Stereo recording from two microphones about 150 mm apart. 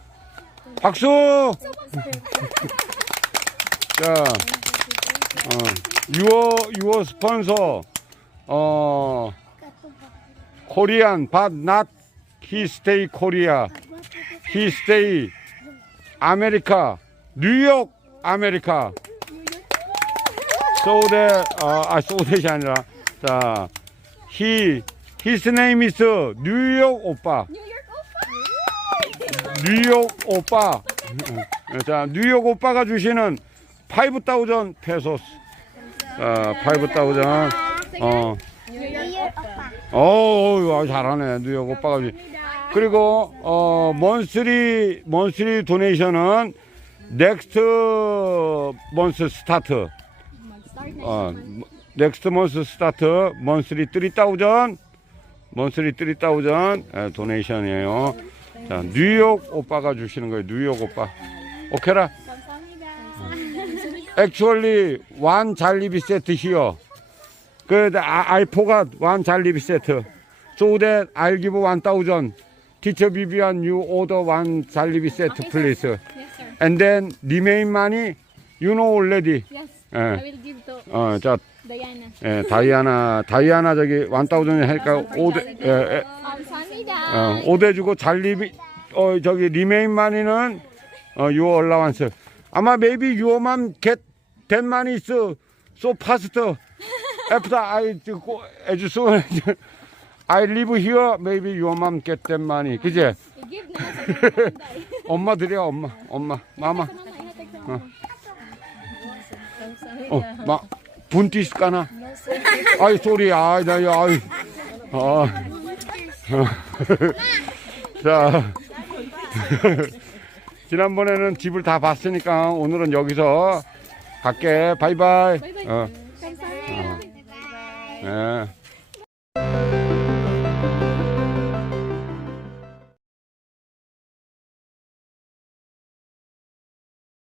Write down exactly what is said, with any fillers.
박수! 자, 어, 유어, 유어 스폰서, 어, Korean, but not he stay Korea. He stay America, New York, America. So that, 아, 아, so that이 아니라, 자, he, his name is New York 오빠. 뉴욕 오빠. 자, 뉴욕 오빠가 주시는 파이브 타우전 페소스. 자, 파이브 타우전. 어. 어, 잘하네. 뉴욕 오빠가 주시. 그리고 어, 먼스리 먼스리 도네이션은 넥스트 먼스 스타트. 어, 넥스트 먼스 스타트 먼스리 쓰리 타우전. 먼스리 쓰리 타우전 도네이션이에요. 자, 뉴욕 오빠가 주시는 거예요. 뉴욕 오빠. 오케이라? 감사합니다. Actually, one 잘리비 세트 here. 그, I forgot one 잘리비 세트. So that I'll give one thousand. Teacher Vivian, you order one 잘리비 세트, please. Yes, sir. And then remain money, you know already. Yes. 예. I will give to 어, 자, Diana. 예, 다이아나, 다이아나 저기 one thousand 할까? 오대, 예, 예. 감사합니다. 어, 오대 주고 잘리비, 어, 저기 리메인 마니는 어, your allowance. 아마 maybe your mom get ten money so so fast. After I go as soon as I live here, maybe your mom get ten money. 그지? 엄마 드려, 엄마, 엄마, 마마. 어, 어, 마, 분티스 까나? 아이 소리, 아이 나, 아이, 아. 자, 지난번에는 집을 다 봤으니까 오늘은 여기서 갈게. 바이바이. 어. 어. 네.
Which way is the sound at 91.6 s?
5° left (ahead or behind).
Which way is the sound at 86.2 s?
25° right (ahead or behind).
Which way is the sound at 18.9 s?
45° right (ahead or behind).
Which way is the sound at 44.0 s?
Centre (ahead or behind).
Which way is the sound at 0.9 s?
20° left (ahead or behind).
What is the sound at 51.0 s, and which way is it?
Speech, centre (ahead or behind).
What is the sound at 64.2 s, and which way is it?
Speech, centre (ahead or behind).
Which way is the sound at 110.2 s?
25° left (ahead or behind).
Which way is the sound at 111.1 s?
Centre (ahead or behind).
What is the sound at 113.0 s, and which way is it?
A man's voice, centre (ahead or behind).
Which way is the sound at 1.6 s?
60° right (ahead or behind).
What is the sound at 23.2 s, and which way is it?
Speech, centre (ahead or behind).